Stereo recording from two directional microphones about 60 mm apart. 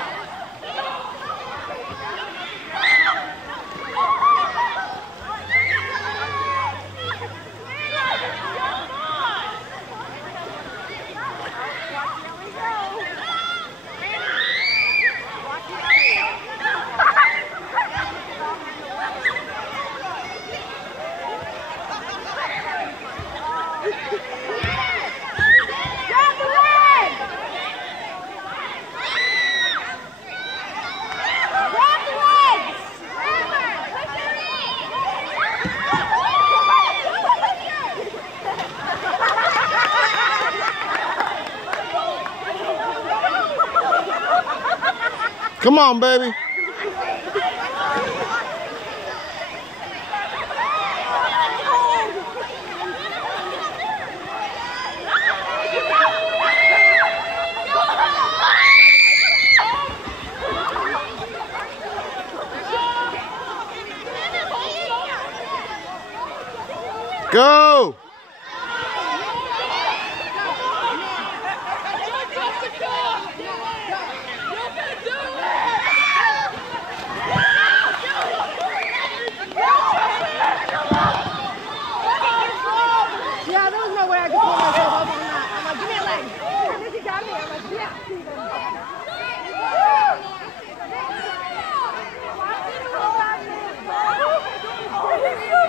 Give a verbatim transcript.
Come on, baby. Go!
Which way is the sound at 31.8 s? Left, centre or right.
Centre.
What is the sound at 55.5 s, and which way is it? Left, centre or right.
Crowd, centre.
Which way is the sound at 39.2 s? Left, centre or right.
Left.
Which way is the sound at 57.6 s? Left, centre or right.
Centre.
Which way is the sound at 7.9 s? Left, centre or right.
Centre.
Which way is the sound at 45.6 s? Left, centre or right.
Left.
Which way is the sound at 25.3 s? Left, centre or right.
Centre.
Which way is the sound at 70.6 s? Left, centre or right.
Centre.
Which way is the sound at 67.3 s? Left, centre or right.
Left.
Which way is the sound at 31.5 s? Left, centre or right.
Centre.